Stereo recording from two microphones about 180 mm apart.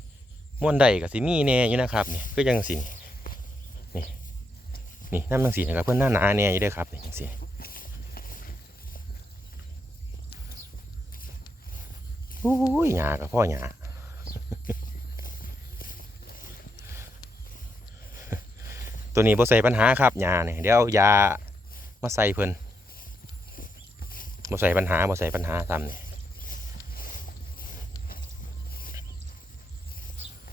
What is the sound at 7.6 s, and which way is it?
Walk, 55° left (ahead or behind).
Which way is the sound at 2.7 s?
45° left (ahead or behind).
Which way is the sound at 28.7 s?
55° left (ahead or behind).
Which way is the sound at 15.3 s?
50° left (ahead or behind).